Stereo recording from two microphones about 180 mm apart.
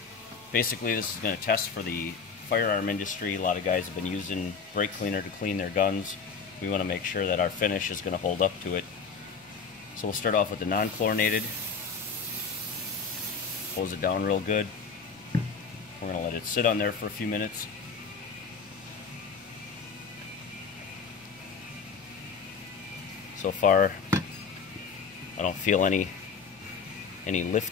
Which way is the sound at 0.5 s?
55° left (ahead or behind).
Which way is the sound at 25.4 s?
45° left (ahead or behind).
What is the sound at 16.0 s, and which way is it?
Speech, 50° left (ahead or behind).